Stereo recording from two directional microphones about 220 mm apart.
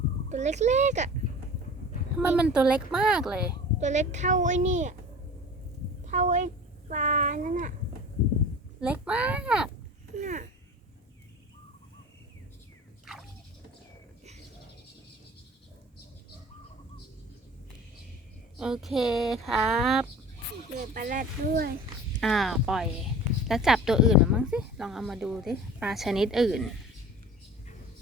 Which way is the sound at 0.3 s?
30° right (ahead or behind).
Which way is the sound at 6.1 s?
35° right (ahead or behind).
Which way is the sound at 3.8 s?
30° right (ahead or behind).